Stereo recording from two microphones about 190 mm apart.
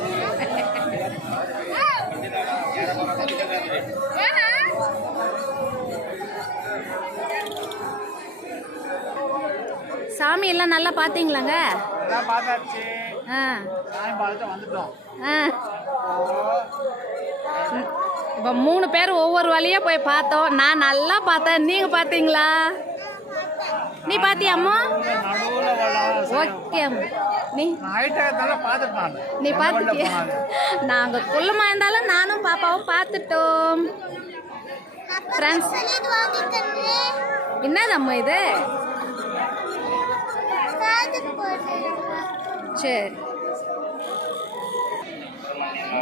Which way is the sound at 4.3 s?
65° right (ahead or behind).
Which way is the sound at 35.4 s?
5° right (ahead or behind).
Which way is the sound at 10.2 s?
10° right (ahead or behind).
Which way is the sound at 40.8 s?
Centre (ahead or behind).